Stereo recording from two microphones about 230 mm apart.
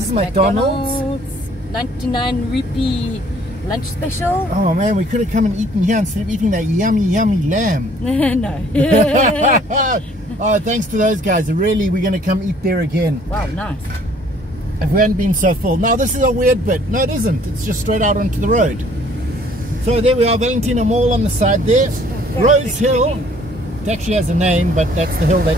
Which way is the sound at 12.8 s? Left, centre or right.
Right.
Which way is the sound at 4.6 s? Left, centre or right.
Right.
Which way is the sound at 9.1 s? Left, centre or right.
Right.